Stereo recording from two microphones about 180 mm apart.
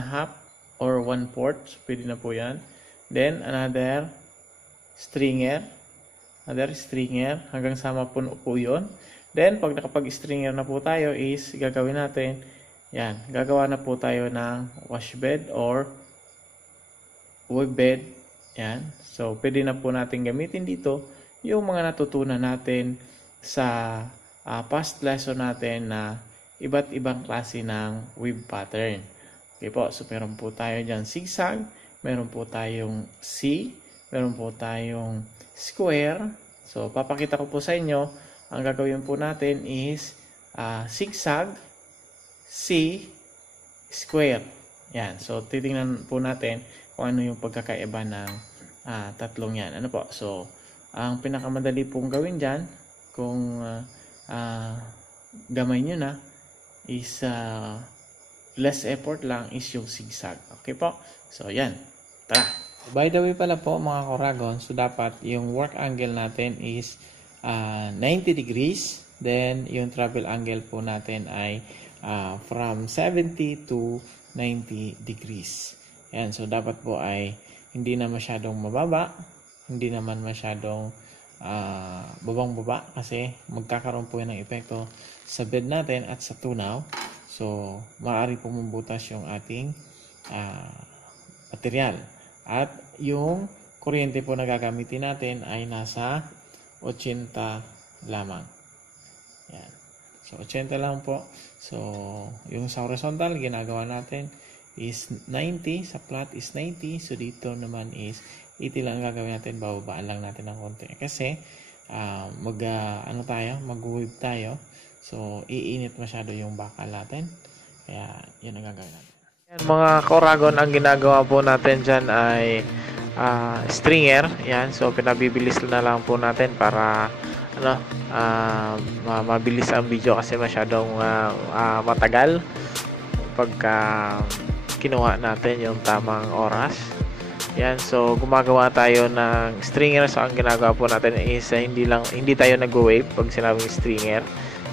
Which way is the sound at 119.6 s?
Centre (ahead or behind).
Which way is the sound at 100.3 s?
40° right (ahead or behind).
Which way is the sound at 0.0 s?
5° right (ahead or behind).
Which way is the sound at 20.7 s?
5° right (ahead or behind).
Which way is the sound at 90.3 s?
40° right (ahead or behind).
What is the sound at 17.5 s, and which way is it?
Speech, centre (ahead or behind).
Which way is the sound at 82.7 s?
35° right (ahead or behind).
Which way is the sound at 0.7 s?
5° right (ahead or behind).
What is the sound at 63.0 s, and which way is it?
Speech, 35° right (ahead or behind).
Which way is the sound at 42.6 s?
Centre (ahead or behind).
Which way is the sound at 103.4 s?
40° right (ahead or behind).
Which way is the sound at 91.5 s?
40° right (ahead or behind).